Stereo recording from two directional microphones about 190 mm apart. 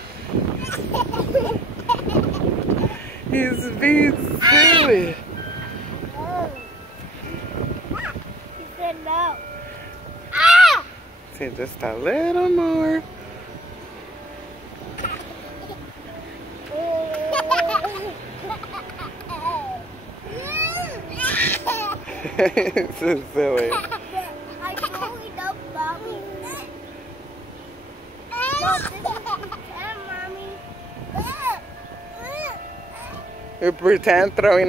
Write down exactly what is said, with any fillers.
He's being silly. No. He said no. Ah! He said just a little more. This is silly. I told you no, Mommy. No, this is pretend, Mommy. You pretend throwing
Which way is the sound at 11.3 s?
5° left (ahead or behind).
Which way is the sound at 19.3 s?
10° left (ahead or behind).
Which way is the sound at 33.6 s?
5° right (ahead or behind).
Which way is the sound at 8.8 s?
40° right (ahead or behind).